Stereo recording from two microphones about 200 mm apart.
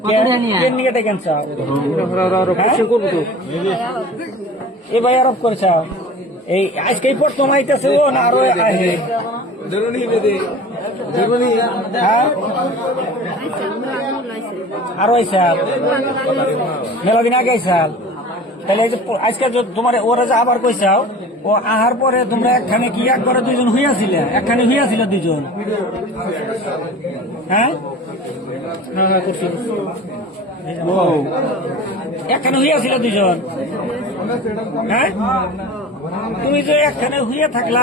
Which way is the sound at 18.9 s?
30° left (ahead or behind).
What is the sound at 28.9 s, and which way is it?
A man's voice, 45° left (ahead or behind).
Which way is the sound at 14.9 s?
30° left (ahead or behind).